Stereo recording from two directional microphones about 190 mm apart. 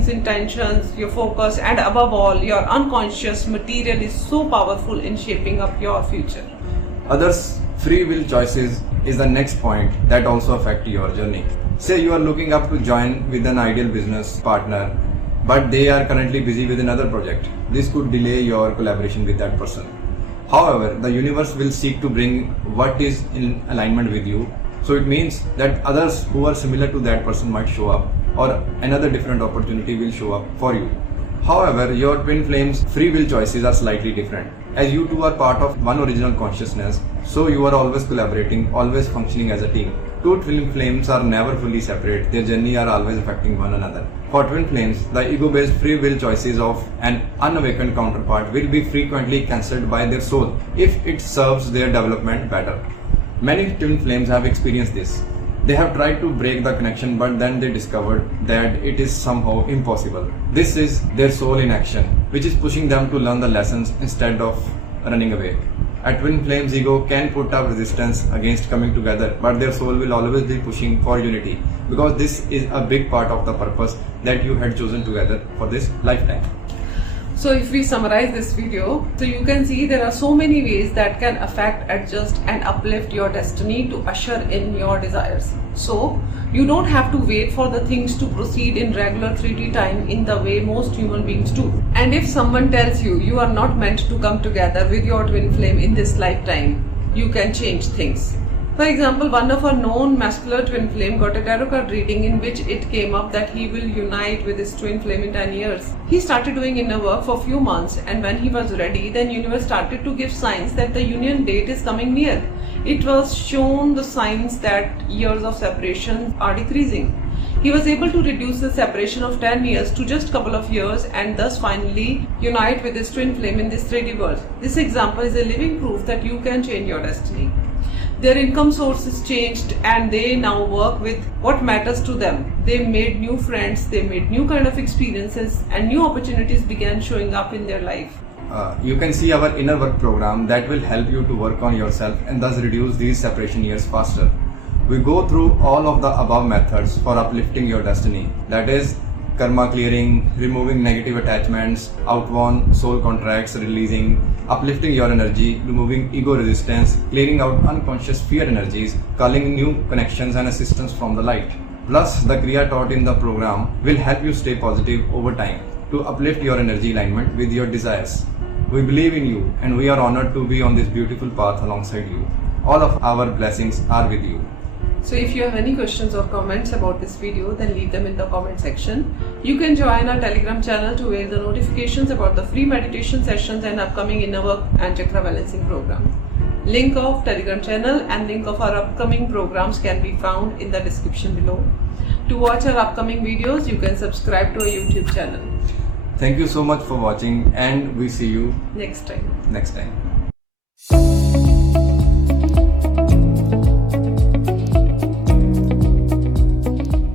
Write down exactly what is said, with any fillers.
intentions, your focus, and above all, your unconscious material is so powerful in shaping up your future. Others' free will choices is the next point that also affect your journey. Say you are looking up to join with an ideal business partner, but they are currently busy with another project. This could delay your collaboration with that person. However, the universe will seek to bring what is in alignment with you. So it means that others who are similar to that person might show up, or another different opportunity will show up for you. However, your twin flames' free will choices are slightly different. As you two are part of one original consciousness, so you are always collaborating, always functioning as a team. Two twin flames are never fully separate, their journey are always affecting one another. For twin flames, the ego-based free will choices of an unawakened counterpart will be frequently cancelled by their soul if it serves their development better. Many twin flames have experienced this. They have tried to break the connection, but then they discovered that it is somehow impossible. This is their soul in action, which is pushing them to learn the lessons instead of running away. A twin flame's ego can put up resistance against coming together, but their soul will always be pushing for unity, because this is a big part of the purpose that you had chosen together for this lifetime. So if we summarize this video, so you can see there are so many ways that can affect, adjust and uplift your destiny to usher in your desires. So you don't have to wait for the things to proceed in regular three D time in the way most human beings do. And if someone tells you you are not meant to come together with your twin flame in this lifetime, you can change things. For example, one of our known masculine twin flame got a tarot card reading in which it came up that he will unite with his twin flame in ten years. He started doing inner work for a few months, and when he was ready, then universe started to give signs that the union date is coming near. It was shown the signs that years of separation are decreasing. He was able to reduce the separation of ten years to just a couple of years and thus finally unite with his twin flame in this three D world. This example is a living proof that you can change your destiny. Their income sources changed and they now work with what matters to them. They made new friends, they made new kind of experiences, and new opportunities began showing up in their life. Uh, you can see our inner work program that will help you to work on yourself and thus reduce these separation years faster. We go through all of the above methods for uplifting your destiny. That is karma clearing, removing negative attachments, outworn soul contracts releasing, uplifting your energy, removing ego resistance, clearing out unconscious fear energies, calling new connections and assistance from the light. Plus, the Kriya taught in the program will help you stay positive over time to uplift your energy alignment with your desires. We believe in you and we are honored to be on this beautiful path alongside you. All of our blessings are with you. So if you have any questions or comments about this video, then leave them in the comment section. You can join our Telegram channel to get the notifications about the free meditation sessions and upcoming inner work and chakra balancing program. Link of Telegram channel and link of our upcoming programs can be found in the description below. To watch our upcoming videos, you can subscribe to our YouTube channel. Thank you so much for watching, and we see you next time. Next time.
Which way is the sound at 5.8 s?
10° left (ahead or behind).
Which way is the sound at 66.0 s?
15° right (ahead or behind).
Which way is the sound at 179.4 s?
10° left (ahead or behind).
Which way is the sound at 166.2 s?
15° right (ahead or behind).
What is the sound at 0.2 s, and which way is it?
Speech, 10° left (ahead or behind).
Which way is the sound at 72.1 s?
15° right (ahead or behind).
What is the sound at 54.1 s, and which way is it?
A man's voice, 15° right (ahead or behind).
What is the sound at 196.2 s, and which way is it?
A man's voice, 15° right (ahead or behind).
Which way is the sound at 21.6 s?
15° right (ahead or behind).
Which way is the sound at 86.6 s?
10° left (ahead or behind).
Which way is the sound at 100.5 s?
5° left (ahead or behind).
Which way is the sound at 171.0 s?
15° right (ahead or behind).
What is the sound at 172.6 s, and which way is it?
A man's voice, 15° right (ahead or behind).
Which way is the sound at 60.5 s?
15° right (ahead or behind).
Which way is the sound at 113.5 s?
5° left (ahead or behind).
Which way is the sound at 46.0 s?
15° right (ahead or behind).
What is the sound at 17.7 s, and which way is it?
A man's voice, 15° right (ahead or behind).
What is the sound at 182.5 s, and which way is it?
A woman's voice, 5° left (ahead or behind).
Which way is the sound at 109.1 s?
10° left (ahead or behind).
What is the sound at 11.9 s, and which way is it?
A man's voice, 15° right (ahead or behind).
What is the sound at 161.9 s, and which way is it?
A man's voice, 15° right (ahead or behind).